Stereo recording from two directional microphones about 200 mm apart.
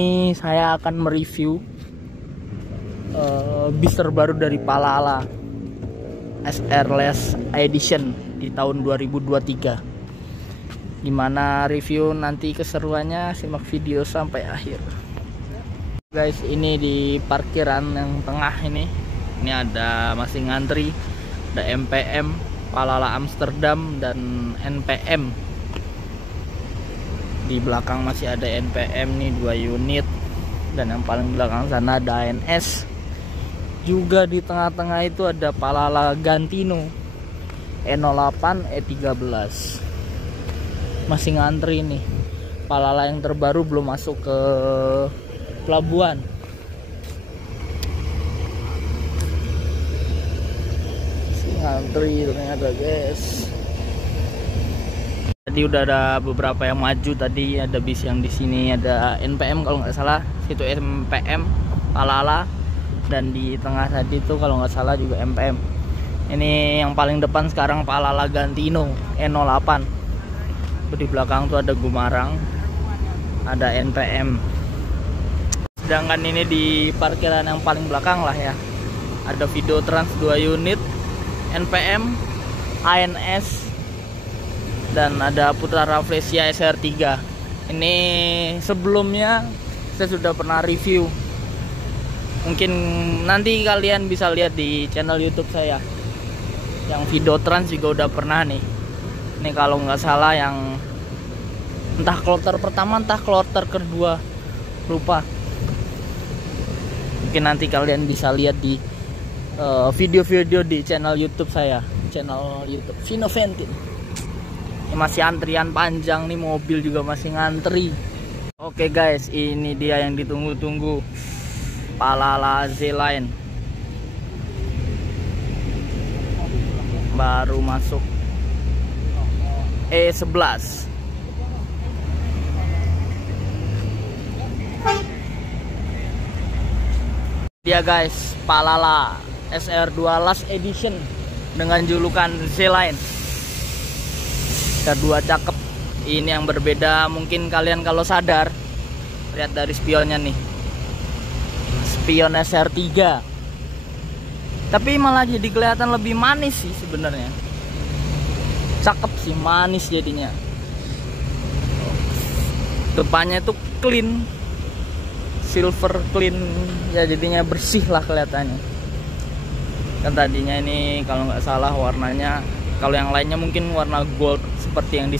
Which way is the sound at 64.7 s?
15° left (ahead or behind).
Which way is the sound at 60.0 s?
5° left (ahead or behind).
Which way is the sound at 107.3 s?
10° left (ahead or behind).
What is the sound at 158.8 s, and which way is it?
Speech, 15° left (ahead or behind).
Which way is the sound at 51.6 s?
15° left (ahead or behind).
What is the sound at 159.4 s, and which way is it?
Speech, 30° left (ahead or behind).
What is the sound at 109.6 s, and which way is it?
Speech, 20° left (ahead or behind).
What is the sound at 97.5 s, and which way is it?
Speech, 5° left (ahead or behind).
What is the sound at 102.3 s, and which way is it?
Speech, 15° right (ahead or behind).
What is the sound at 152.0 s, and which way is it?
Speech, 15° left (ahead or behind).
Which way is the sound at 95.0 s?
30° left (ahead or behind).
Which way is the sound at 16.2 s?
25° left (ahead or behind).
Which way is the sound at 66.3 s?
10° left (ahead or behind).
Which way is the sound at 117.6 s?
25° left (ahead or behind).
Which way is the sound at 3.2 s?
50° left (ahead or behind).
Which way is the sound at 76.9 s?
30° left (ahead or behind).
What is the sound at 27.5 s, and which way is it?
Speech, 15° left (ahead or behind).